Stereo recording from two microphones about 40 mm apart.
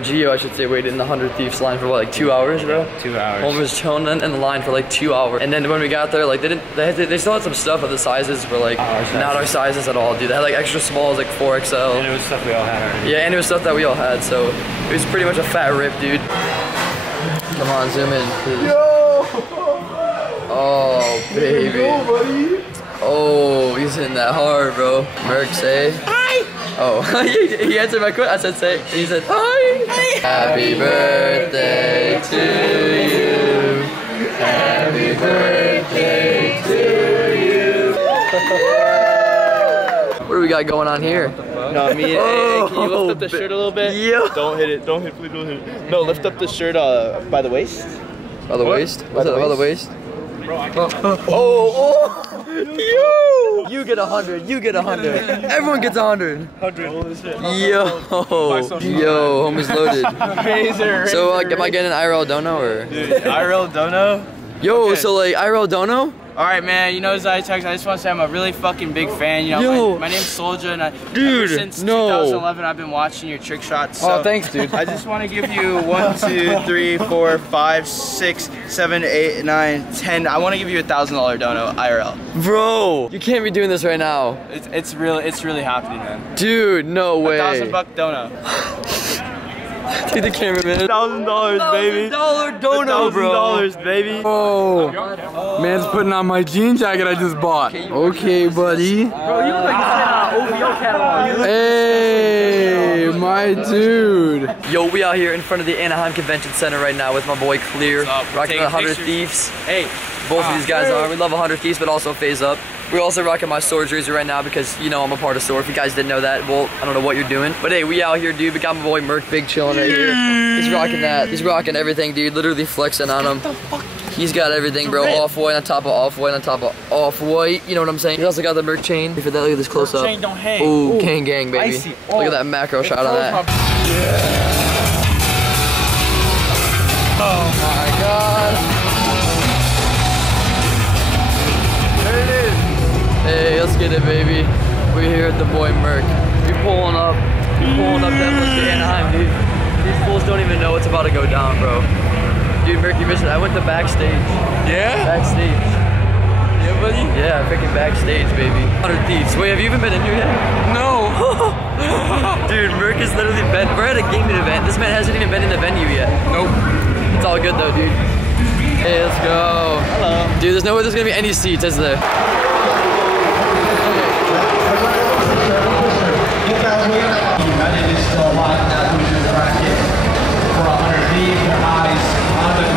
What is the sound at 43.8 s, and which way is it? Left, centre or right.
Speech, centre.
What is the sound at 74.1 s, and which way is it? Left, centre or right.
Speech, left.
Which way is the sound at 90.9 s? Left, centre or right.
Centre.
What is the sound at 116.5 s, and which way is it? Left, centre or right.
Speech, left.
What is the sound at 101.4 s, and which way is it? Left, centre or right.
Speech, centre.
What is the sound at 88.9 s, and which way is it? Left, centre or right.
Gasp, centre.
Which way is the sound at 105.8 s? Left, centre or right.
Centre.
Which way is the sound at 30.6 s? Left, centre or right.
Centre.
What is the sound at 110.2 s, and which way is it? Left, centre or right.
Speech, centre.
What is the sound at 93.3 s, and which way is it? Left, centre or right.
Speech, centre.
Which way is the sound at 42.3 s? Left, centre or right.
Centre.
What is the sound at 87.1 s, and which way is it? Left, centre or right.
Speech, centre.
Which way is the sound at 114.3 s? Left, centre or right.
Centre.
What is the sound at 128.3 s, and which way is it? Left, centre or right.
Speech, centre.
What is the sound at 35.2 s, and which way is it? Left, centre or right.
Choir, left.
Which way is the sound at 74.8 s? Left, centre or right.
Centre.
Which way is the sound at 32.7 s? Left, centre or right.
Centre.